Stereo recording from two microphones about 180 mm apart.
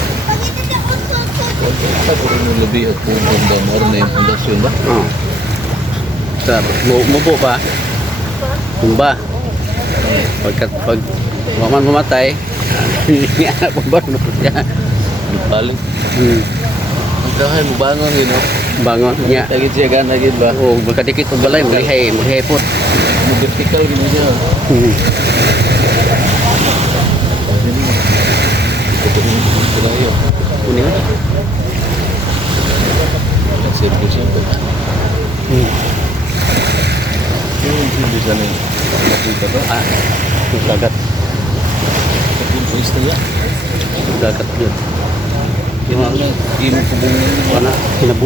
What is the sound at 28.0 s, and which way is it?
Ocean, 65° right (ahead or behind).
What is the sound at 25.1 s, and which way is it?
Boat, 65° right (ahead or behind).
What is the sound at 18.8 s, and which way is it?
Speech, 5° right (ahead or behind).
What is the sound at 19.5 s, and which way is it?
Speech, 40° right (ahead or behind).